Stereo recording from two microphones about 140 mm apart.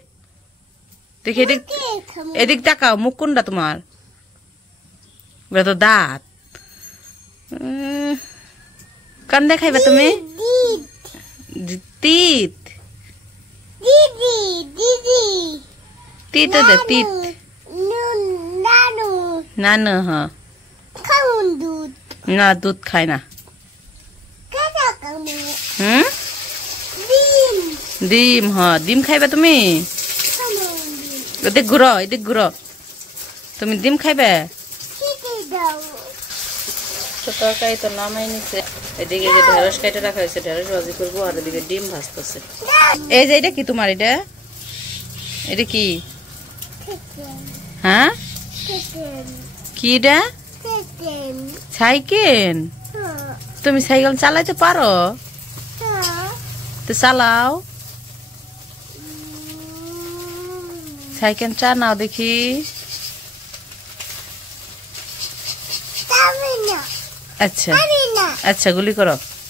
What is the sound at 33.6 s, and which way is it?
Speech, centre (ahead or behind).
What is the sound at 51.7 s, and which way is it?
Speech, 5° right (ahead or behind).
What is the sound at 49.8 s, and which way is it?
Speech, 5° right (ahead or behind).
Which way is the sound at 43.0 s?
5° right (ahead or behind).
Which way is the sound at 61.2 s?
5° right (ahead or behind).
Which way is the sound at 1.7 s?
45° right (ahead or behind).